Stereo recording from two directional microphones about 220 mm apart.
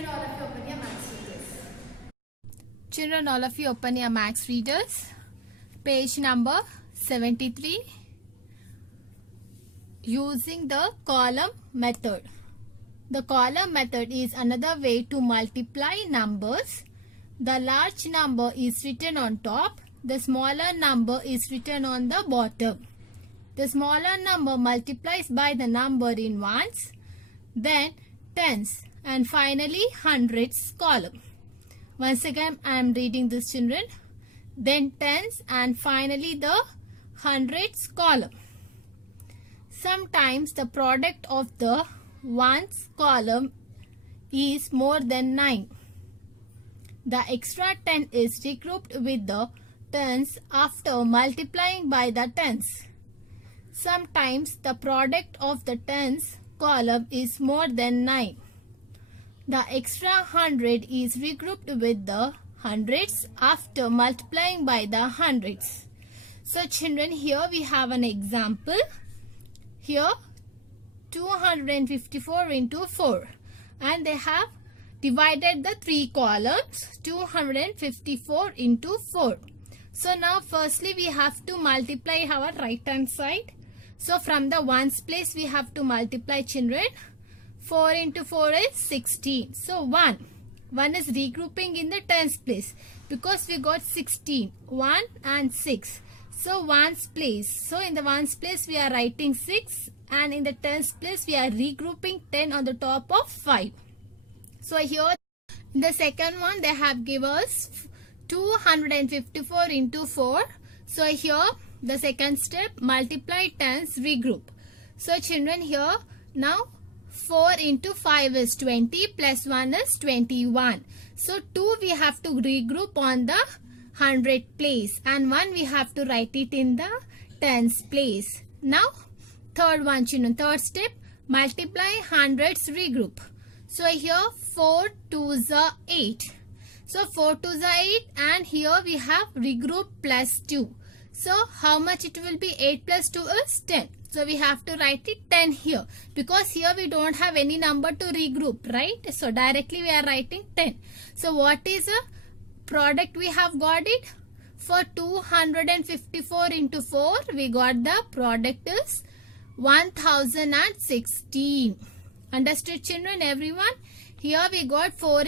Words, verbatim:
Children, all of you open your Max readers. Page number seventy-three. Using the column method. The column method is another way to multiply numbers. The large number is written on top. The smaller number is written on the bottom. The smaller number multiplies by the number in ones, then tens, and finally hundreds column. Once again I am reading this, children. Then tens and finally the hundreds column. Sometimes the product of the ones column is more than nine. The extra ten is regrouped with the tens after multiplying by the tens. Sometimes the product of the tens column is more than nine. The extra hundred is regrouped with the hundreds after multiplying by the hundreds. So children, here we have an example. Here two hundred fifty-four into four, and they have divided the three columns, two hundred fifty-four into four. So now firstly we have to multiply our right hand side. So from the ones place we have to multiply, children. four into four is sixteen. So one. one is regrouping in the tens place because we got sixteen. one and six. So ones place. So in the ones place we are writing six, and in the tens place we are regrouping ten on the top of five. So here in the second one they have given us two hundred fifty-four into four. So here the second step, multiply tens, regroup. So children, here now four into five is twenty plus one is twenty-one. So two we have to regroup on the hundred place, and one we have to write it in the tens place. Now third one, children, third step, multiply hundreds, regroup. So here four twos are eight. So four twos are eight, and here we have regroup plus two. So how much it will be? eight plus two is ten. So we have to write it ten here because here we don't have any number to regroup, right? So directly we are writing ten. So what is a product we have got it? For two hundred fifty-four into four, we got the product is one thousand sixteen. Understood, children, everyone? Here we got four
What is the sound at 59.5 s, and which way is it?
A woman's voice, 35° right (ahead or behind).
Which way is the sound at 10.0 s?
45° right (ahead or behind).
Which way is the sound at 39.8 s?
35° right (ahead or behind).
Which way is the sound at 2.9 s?
45° right (ahead or behind).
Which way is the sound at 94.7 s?
35° right (ahead or behind).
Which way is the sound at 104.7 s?
40° right (ahead or behind).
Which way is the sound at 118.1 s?
45° right (ahead or behind).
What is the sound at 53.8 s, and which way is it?
A woman's voice, 35° right (ahead or behind).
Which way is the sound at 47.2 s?
35° right (ahead or behind).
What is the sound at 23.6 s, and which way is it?
A woman's voice, 40° right (ahead or behind).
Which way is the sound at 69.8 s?
35° right (ahead or behind).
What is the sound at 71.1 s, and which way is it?
A woman's voice, 35° right (ahead or behind).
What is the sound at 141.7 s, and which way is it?
A woman's voice, 45° right (ahead or behind).